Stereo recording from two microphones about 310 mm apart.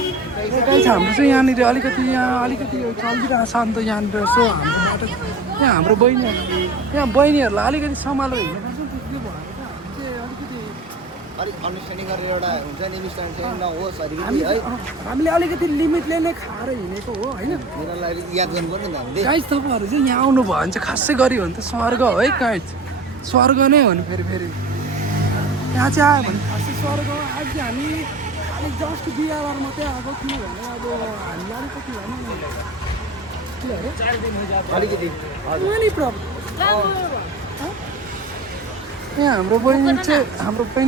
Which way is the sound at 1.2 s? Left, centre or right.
Centre.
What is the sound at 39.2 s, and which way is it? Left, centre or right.
Speech, centre.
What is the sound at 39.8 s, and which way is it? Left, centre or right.
Speech, centre.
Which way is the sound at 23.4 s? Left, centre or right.
Right.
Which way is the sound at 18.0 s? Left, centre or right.
Right.